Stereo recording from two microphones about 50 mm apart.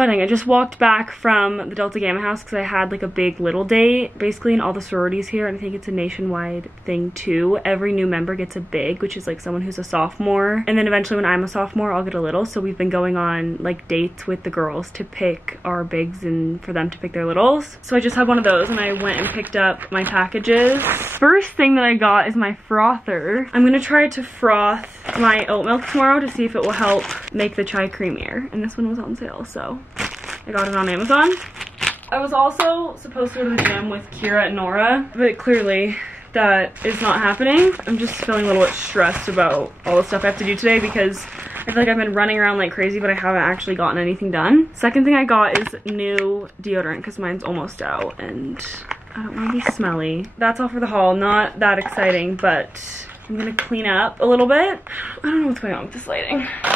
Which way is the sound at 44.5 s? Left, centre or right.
Centre.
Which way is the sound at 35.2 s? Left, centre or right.
Right.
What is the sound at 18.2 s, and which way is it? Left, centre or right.
A man's voice, right.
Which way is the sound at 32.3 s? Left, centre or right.
Right.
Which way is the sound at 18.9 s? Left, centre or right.
Right.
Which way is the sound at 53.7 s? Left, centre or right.
Right.